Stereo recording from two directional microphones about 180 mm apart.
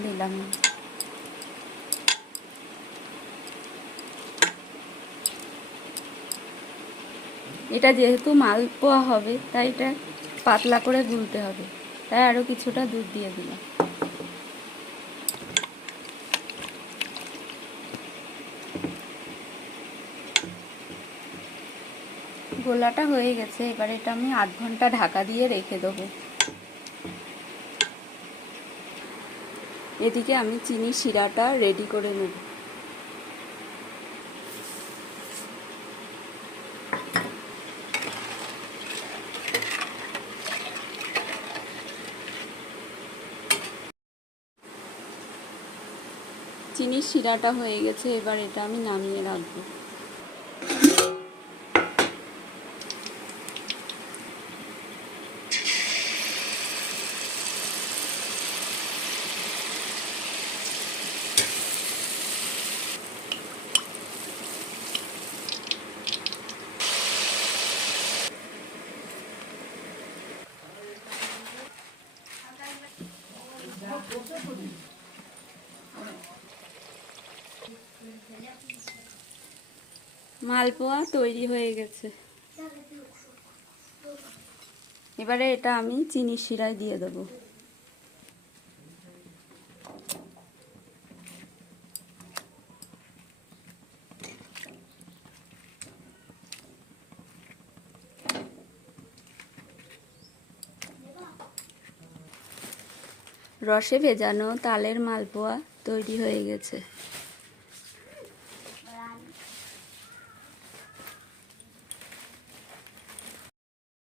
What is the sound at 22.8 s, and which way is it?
Speech, 10° left (ahead or behind).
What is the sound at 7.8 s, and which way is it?
A woman's voice, 10° left (ahead or behind).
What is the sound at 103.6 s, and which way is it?
A woman's voice, 20° left (ahead or behind).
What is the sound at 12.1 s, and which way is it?
A woman's voice, 10° left (ahead or behind).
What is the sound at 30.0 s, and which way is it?
Speech, 20° left (ahead or behind).